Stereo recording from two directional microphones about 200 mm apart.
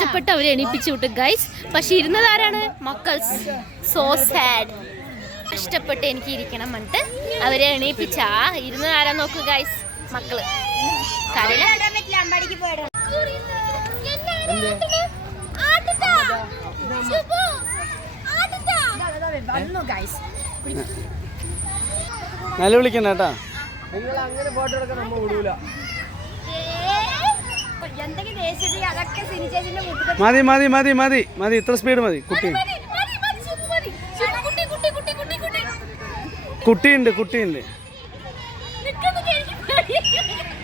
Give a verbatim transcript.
കഷ്ടപ്പെട്ട് അവരെ എണീപ്പിച്ചു വിട്ടു ഗൈസ്. പക്ഷെ ഇരുന്നതാരാണ്? മക്കൾസ്. So sad. കഷ്ടപ്പെട്ട് എനിക്ക് ഇരിക്കണം എന്നിട്ട് അവരെ എണീപ്പിച്ചാ ഇരുന്നതാരാ നോക്കൂ ഗൈസ്. മക്കള് നല്ല വിളിക്കണ്ട കേട്ടാ. മതി മതി മതി മതി മതി ഇത്ര സ്പീഡ് മതി. കുട്ടി കുട്ടിയുണ്ട് കുട്ടിയുണ്ട്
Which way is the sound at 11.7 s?
55° left (ahead or behind).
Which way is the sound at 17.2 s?
10° right (ahead or behind).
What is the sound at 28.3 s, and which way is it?
Speech, 5° left (ahead or behind).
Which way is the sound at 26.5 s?
Centre (ahead or behind).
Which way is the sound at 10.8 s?
35° left (ahead or behind).